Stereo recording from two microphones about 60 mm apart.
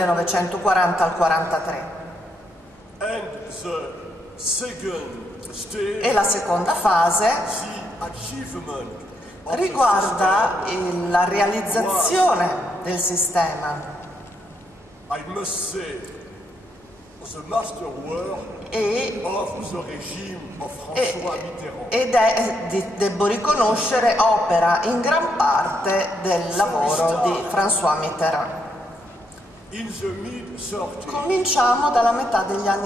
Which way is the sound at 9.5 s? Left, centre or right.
Centre.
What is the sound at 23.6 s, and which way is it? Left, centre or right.
Speech, centre.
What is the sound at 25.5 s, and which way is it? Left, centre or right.
Music, left.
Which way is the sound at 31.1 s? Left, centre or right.
Centre.